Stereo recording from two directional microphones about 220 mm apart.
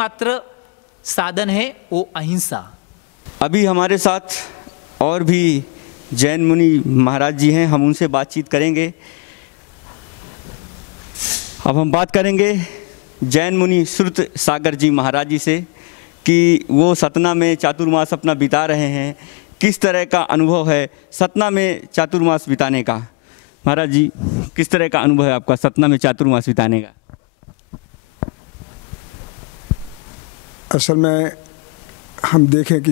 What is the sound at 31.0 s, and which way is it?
A man's voice, 15° left (ahead or behind).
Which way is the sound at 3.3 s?
10° left (ahead or behind).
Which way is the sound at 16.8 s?
10° left (ahead or behind).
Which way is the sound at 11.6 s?
15° left (ahead or behind).